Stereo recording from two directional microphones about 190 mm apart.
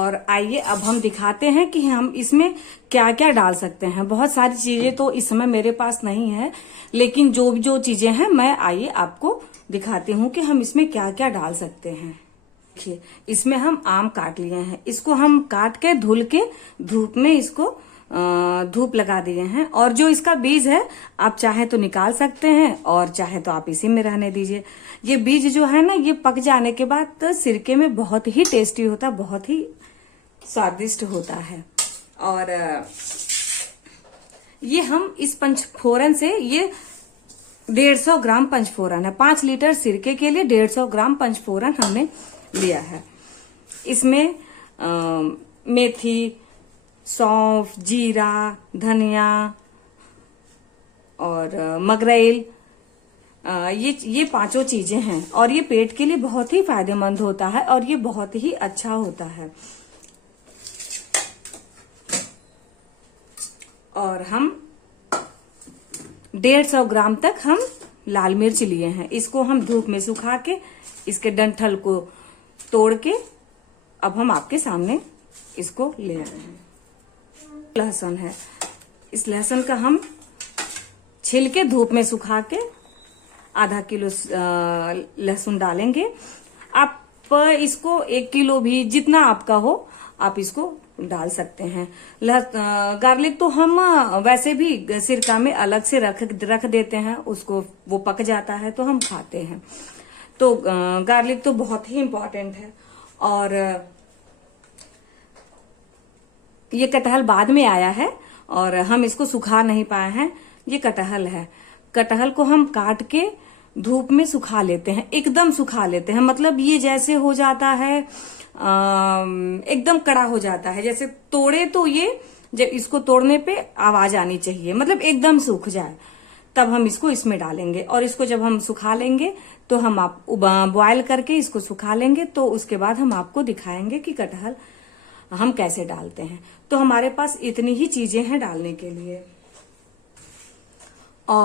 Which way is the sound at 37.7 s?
50° left (ahead or behind).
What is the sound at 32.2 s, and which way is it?
Speech, 60° left (ahead or behind).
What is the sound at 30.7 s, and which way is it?
A woman's voice, 45° left (ahead or behind).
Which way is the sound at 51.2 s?
40° left (ahead or behind).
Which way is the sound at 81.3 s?
50° left (ahead or behind).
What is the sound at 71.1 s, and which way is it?
Speech, 45° left (ahead or behind).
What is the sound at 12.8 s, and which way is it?
Speech, 50° left (ahead or behind).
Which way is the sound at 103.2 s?
50° left (ahead or behind).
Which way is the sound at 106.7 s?
45° left (ahead or behind).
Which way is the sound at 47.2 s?
45° left (ahead or behind).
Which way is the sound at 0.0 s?
40° left (ahead or behind).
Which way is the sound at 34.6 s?
50° left (ahead or behind).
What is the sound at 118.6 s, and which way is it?
Speech, 40° left (ahead or behind).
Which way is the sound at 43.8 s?
40° left (ahead or behind).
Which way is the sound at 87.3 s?
45° left (ahead or behind).